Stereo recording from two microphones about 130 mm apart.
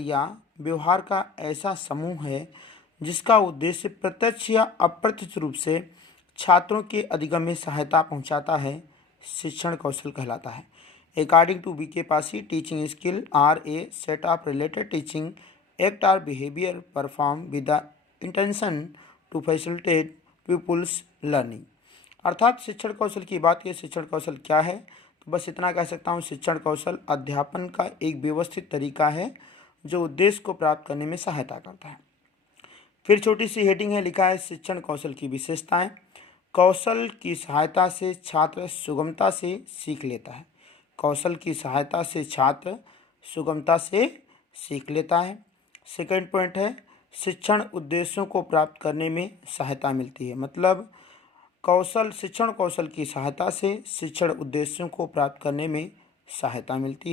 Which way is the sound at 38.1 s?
45° left (ahead or behind).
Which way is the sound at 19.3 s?
45° left (ahead or behind).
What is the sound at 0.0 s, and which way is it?
Speech, 40° left (ahead or behind).